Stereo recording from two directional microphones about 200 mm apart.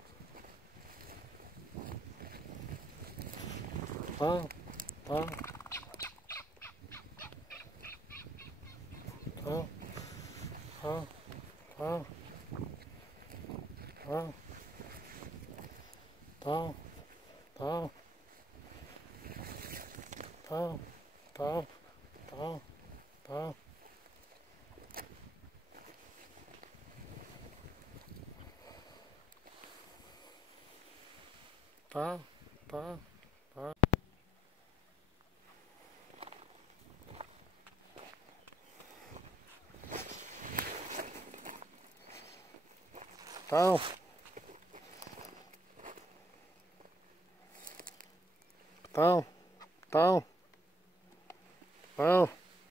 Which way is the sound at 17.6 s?
20° left (ahead or behind).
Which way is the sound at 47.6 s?
45° right (ahead or behind).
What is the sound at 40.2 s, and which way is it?
Walk, 40° right (ahead or behind).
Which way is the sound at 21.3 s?
15° left (ahead or behind).